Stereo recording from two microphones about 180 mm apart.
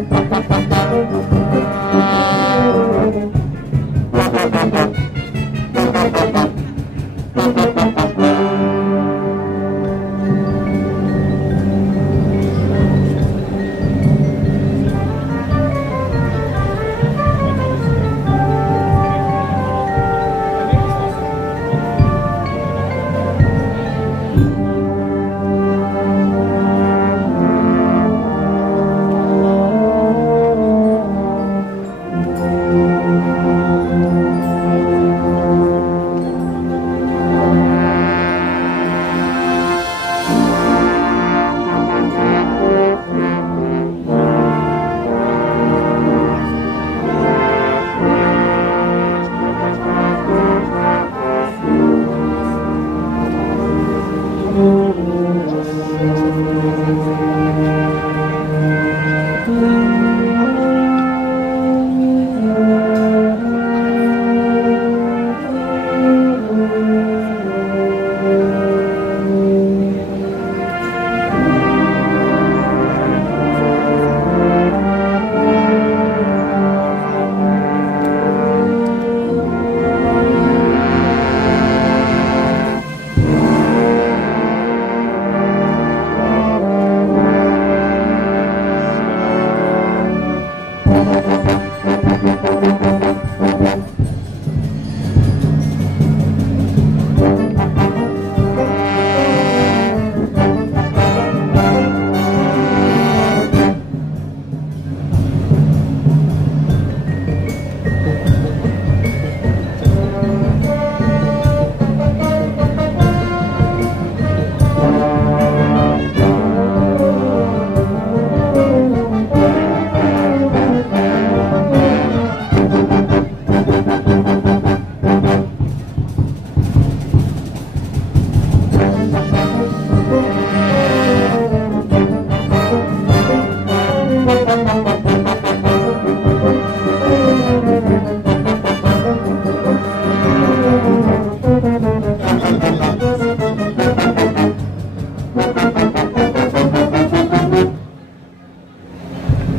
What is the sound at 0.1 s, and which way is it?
Music, 25° left (ahead or behind).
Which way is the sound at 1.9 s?
25° left (ahead or behind).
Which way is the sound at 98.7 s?
50° left (ahead or behind).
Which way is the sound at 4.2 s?
10° left (ahead or behind).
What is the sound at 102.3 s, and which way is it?
Music, 55° left (ahead or behind).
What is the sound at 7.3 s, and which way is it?
Brass instrument, 30° left (ahead or behind).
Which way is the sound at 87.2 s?
60° left (ahead or behind).